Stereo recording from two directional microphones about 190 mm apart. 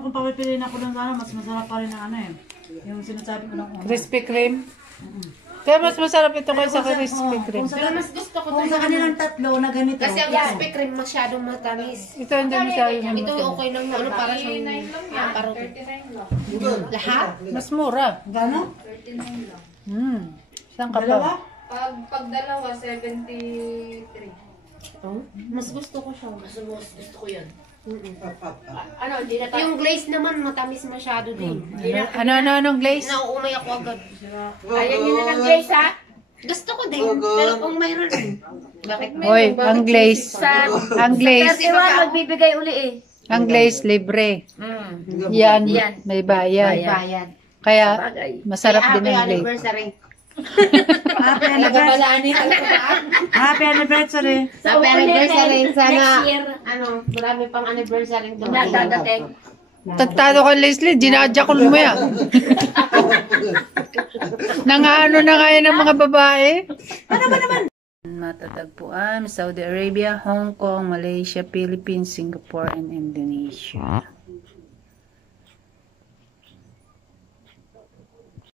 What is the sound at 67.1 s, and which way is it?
Speech, 45° left (ahead or behind).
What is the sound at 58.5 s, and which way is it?
A woman's voice, 15° right (ahead or behind).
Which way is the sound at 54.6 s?
50° right (ahead or behind).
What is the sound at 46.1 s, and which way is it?
A woman's voice, centre (ahead or behind).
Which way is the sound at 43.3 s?
Centre (ahead or behind).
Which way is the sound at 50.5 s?
Centre (ahead or behind).